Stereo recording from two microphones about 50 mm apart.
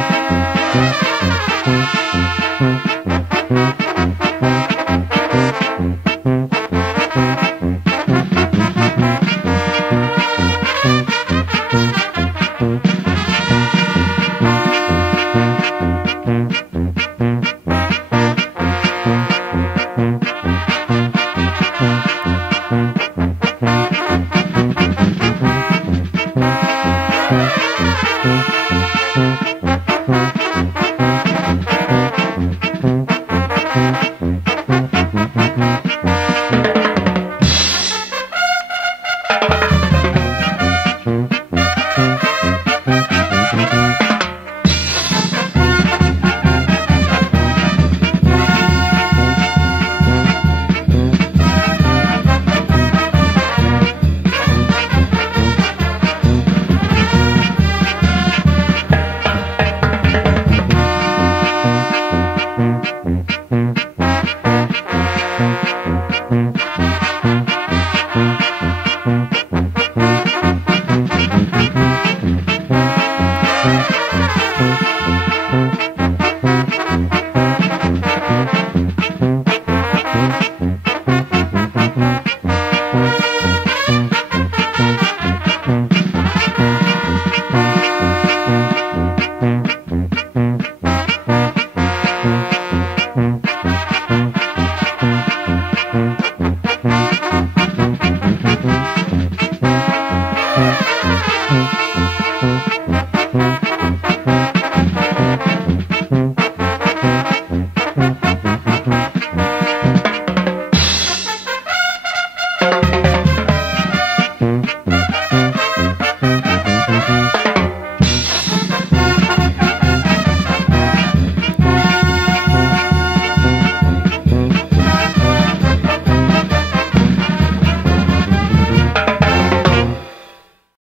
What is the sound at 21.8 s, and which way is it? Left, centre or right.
Music, right.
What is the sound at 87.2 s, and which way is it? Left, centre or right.
Music, right.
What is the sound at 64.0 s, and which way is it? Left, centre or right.
Music, right.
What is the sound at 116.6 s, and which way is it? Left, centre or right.
Music, right.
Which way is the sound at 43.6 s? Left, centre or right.
Right.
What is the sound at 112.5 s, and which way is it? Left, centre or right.
Music, right.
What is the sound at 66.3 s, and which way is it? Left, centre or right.
Music, right.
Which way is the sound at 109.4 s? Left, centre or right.
Right.